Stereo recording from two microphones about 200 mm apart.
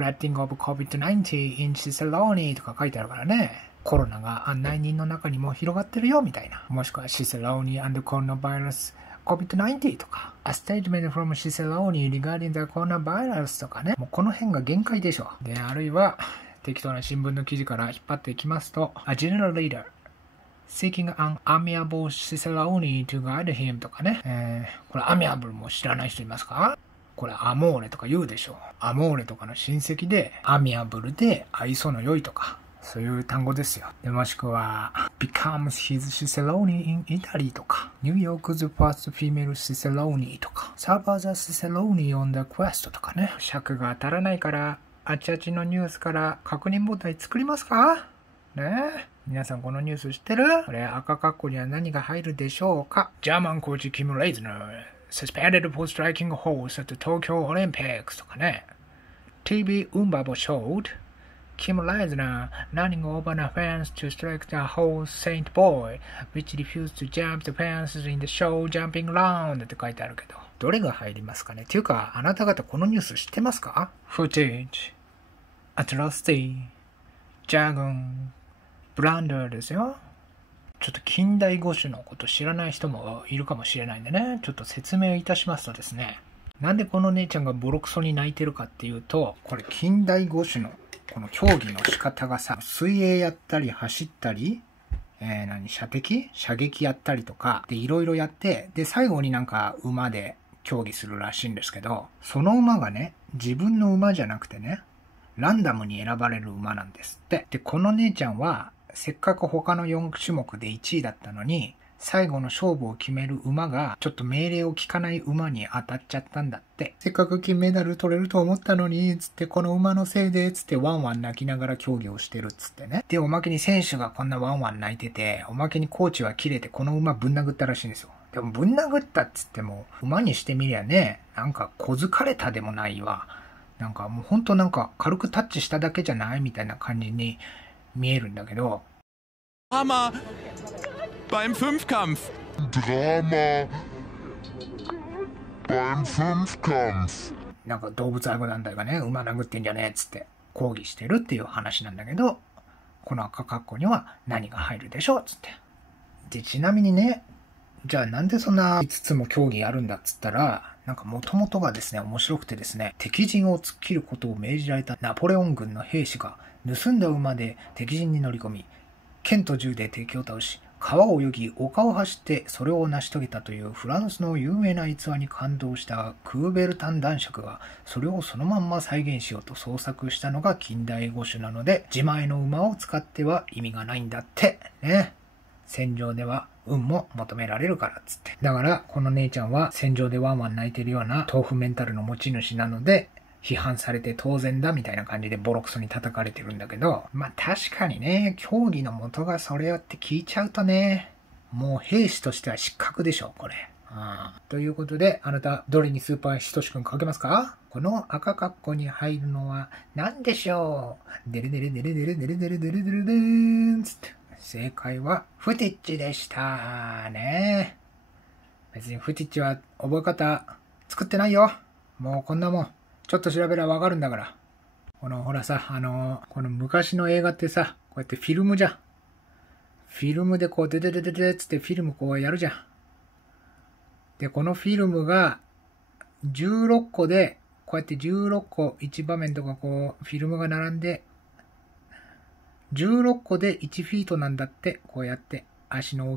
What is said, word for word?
ラッティングオブコビッドナインティーン in Thessaloniki とか書いてあるからね。コロナが案内人の中にも広がってるよみたいな。もしくは Thessaloniki and coronavirus コビッドナインティーン とか A statement from Thessaloniki regarding the coronavirus とかね。もうこの辺が限界でしょ。で、あるいは適当な新聞の記事から引っ張っていきますと A general leader seeking an amiable Thessaloniki to guide him とかね。えー、これアミアブルも知らない人いますか？これアモーレとか言うでしょ。アモーレとかの親戚でアミアブルで愛想の良いとか、そういう単語ですよ。で、もしくは becomes his Thessaloniki in Italy とか New York's first female Thessaloniki とか serve as a Thessaloniki on the quest とかね。尺が当たらないからあちあちのニュースから確認ボタン作りますかね。皆さんこのニュース知ってる？これ赤括弧には何が入るでしょうか？ジャーマンコーチキム・レイズナーSuspended for striking horse at the Tokyo Olympics とかね。ティービー Umbabo showed Kim Reisner running over the fence to strike the horse Saint Boy, which refused to jump the fence in the show jumping round って書いてあるけど、どれが入りますかね。っていうか、あなた方このニュース知ってますか？ Footage, Atrocity, Jargon, Blunder ですよ。ちょっと近代五種のこと知らない人もいるかもしれないんでね、ちょっと説明いたしますとですね、なんでこの姉ちゃんがボロクソに泣いてるかっていうと、これ近代五種のこの競技の仕方がさ、水泳やったり走ったり、えー、何、射的射撃やったりとか、で、いろいろやって、で、最後になんか馬で競技するらしいんですけど、その馬がね、自分の馬じゃなくてね、ランダムに選ばれる馬なんですって。で、この姉ちゃんは、せっかく他のよん種目でいちいだったのに、最後の勝負を決める馬が、ちょっと命令を聞かない馬に当たっちゃったんだって。せっかく金メダル取れると思ったのに、つってこの馬のせいで、つってワンワン泣きながら競技をしてるっつってね。で、おまけに選手がこんなワンワン泣いてて、おまけにコーチは切れてこの馬ぶん殴ったらしいんですよ。でもぶん殴ったっつっても、馬にしてみりゃね、なんか小づかれたでもないわ。なんかもうほんとなんか軽くタッチしただけじゃないみたいな感じに見えるんだけど。Drama beim Fünfkampf. Drama beim Fünfkampf. なんか動物愛護団体がね、馬殴ってんじゃねえっつって抗議してるっていう話なんだけど、この赤括弧には何が入るでしょうっつって。で、ちなみにね、じゃあなんでそんないつつも競技やるんだっつったら、なんか元々がですね、面白くてですね、敵陣を突っ切ることを命じられたナポレオン軍の兵士が盗んだ馬で敵陣に乗り込み、剣と銃で敵を倒し、川を泳ぎ丘を走ってそれを成し遂げたというフランスの有名な逸話に感動したクーベルタン男爵がそれをそのまんま再現しようと創作したのが近代五種なので、自前の馬を使っては意味がないんだってね。戦場では運も求められるからっつって。だからこの姉ちゃんは戦場でワンワン泣いてるような豆腐メンタルの持ち主なので、批判されて当然だみたいな感じでボロクソに叩かれてるんだけど、まあ確かにね、競技の元がそれよって聞いちゃうとね、もう兵士としては失格でしょ、これ。うん、ということで、あなたどれにスーパーひとしくんかけますか？この赤括弧に入るのは何でしょう？デレデレデレデレデレデレデレデレデーンつって。正解はフティッチでしたね。別にフティッチは覚え方作ってないよ。もうこんなもん。ちょっと調べればわかるんだから。このほらさ、あのー、この昔の映画ってさ、こうやってフィルムじゃん。フィルムでこう、デデデデデつってフィルムこうやるじゃん。で、このフィルムがじゅうろっこで、こうやってじゅうろっこ、いち場面とかこう、フィルムが並んで、じゅうろっこでいちフィートなんだって、こうやって足の大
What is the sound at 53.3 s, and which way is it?
A man's voice, centre (ahead or behind).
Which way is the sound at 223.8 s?
10° right (ahead or behind).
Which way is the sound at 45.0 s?
10° right (ahead or behind).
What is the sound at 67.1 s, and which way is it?
Speech, 5° right (ahead or behind).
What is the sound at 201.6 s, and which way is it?
Speech, 10° right (ahead or behind).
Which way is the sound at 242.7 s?
10° right (ahead or behind).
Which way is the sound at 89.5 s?
15° right (ahead or behind).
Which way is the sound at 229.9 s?
10° right (ahead or behind).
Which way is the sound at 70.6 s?
20° right (ahead or behind).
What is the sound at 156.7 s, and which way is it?
Speech, 20° right (ahead or behind).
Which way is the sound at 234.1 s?
10° right (ahead or behind).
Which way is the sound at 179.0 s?
10° right (ahead or behind).